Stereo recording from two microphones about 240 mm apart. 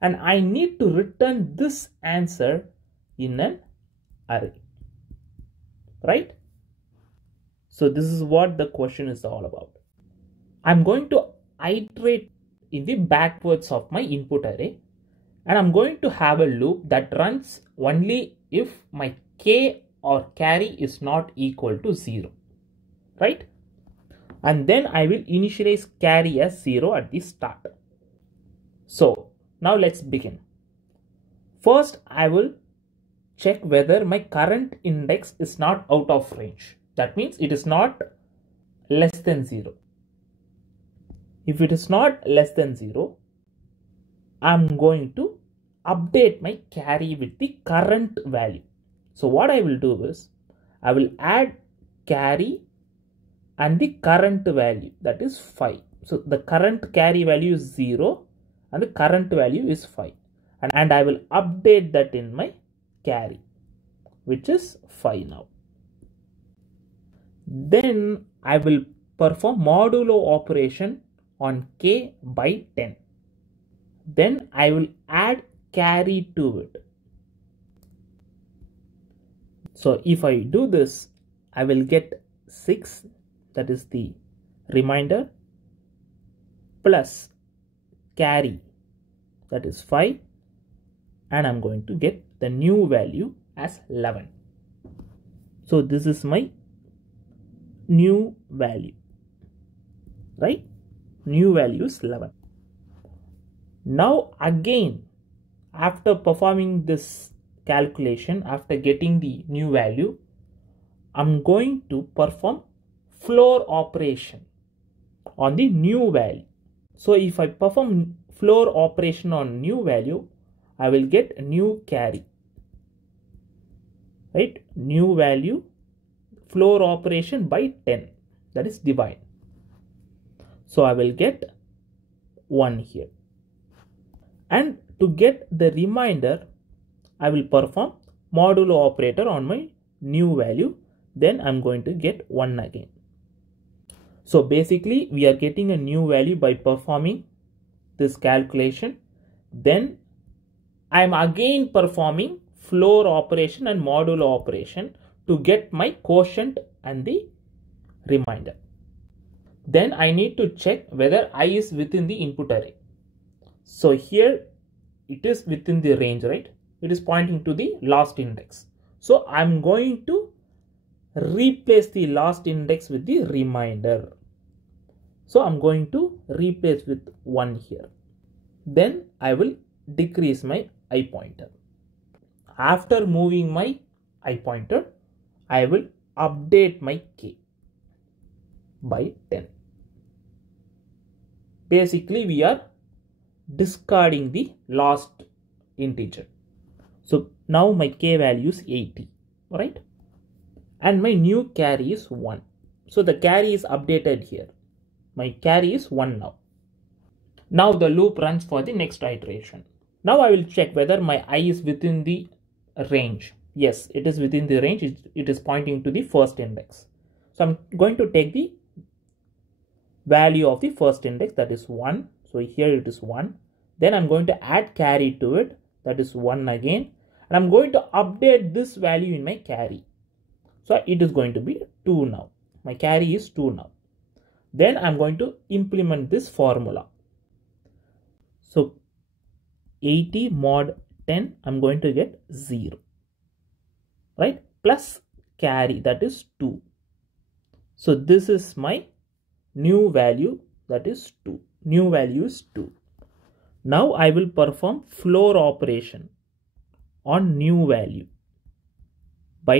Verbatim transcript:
and I need to return this answer in an array, right? So this is what the question is all about. I'm going to iterate in the backwards of my input array, and I'm going to have a loop that runs only if my k or carry is not equal to zero, right? And then I will initialize carry as zero at the start. So now let's begin. First, I will check whether my current index is not out of range. That means it is not less than zero. If it is not less than zero, I'm going to update my carry with the current value. So what I will do is, I will add carry and the current value, that is five. So the current carry value is zero and the current value is five. And, and I will update that in my carry, which is five now. Then I will perform modulo operation on k by ten. Then I will add carry to it. So if I do this, I will get six, that is the remainder, plus carry, that is five, and I'm going to get the new value as eleven. So this is my new value, right? New value is eleven. Now again, after performing this calculation, after getting the new value, I'm going to perform floor operation on the new value. So if I perform floor operation on new value, I will get a new carry, right? New value, floor operation by ten, that is divide. So I will get one here. And to get the remainder, I will perform modulo operator on my new value. Then I'm going to get one again. So basically we are getting a new value by performing this calculation. Then I'm again performing floor operation and modulo operation to get my quotient and the remainder. Then I need to check whether I is within the input array. So here it is within the range, right? It is pointing to the last index. So I'm going to replace the last index with the remainder. So I'm going to replace with one here. Then I will decrease my I pointer. After moving my I pointer, I will update my k by ten. Basically we are discarding the last integer. So now my k value is eighty, right? And my new carry is one. So the carry is updated here. My carry is one now. Now the loop runs for the next iteration. Now I will check whether my I is within the range. Yes, it is within the range. It is pointing to the first index. So I'm going to take the value of the first index, that is one. So here it is one. Then I'm going to add carry to it, that is one again. And I'm going to update this value in my carry. So it is going to be two now. My carry is two now. Then I'm going to implement this formula. So eighty mod ten, I'm going to get zero, right? Plus carry, that is two. So this is my new value, that is two. New value is two. Now I will perform floor operation on new value by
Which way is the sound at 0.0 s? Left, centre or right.
Centre.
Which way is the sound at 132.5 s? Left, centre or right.
Centre.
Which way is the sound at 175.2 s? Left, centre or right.
Centre.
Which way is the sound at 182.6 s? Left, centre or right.
Centre.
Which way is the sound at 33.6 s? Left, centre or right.
Centre.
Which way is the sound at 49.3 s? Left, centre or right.
Centre.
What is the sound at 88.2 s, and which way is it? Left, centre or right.
Speech, centre.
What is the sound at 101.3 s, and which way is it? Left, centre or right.
Speech, centre.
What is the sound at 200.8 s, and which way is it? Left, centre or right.
Speech, centre.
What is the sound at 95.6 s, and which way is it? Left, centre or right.
Speech, centre.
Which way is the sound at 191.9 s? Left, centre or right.
Centre.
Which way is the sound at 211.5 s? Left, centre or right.
Centre.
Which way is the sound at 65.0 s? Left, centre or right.
Centre.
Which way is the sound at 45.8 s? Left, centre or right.
Centre.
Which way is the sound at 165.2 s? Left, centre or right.
Centre.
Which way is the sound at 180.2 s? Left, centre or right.
Centre.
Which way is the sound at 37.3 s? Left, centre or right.
Centre.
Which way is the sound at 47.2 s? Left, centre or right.
Centre.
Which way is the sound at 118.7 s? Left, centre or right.
Centre.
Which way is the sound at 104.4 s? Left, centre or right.
Centre.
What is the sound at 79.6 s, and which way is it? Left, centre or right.
Speech, centre.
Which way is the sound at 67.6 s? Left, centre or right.
Centre.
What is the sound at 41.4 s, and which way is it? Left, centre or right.
Speech, centre.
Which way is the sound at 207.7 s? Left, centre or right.
Centre.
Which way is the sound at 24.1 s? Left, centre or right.
Centre.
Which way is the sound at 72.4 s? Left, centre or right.
Centre.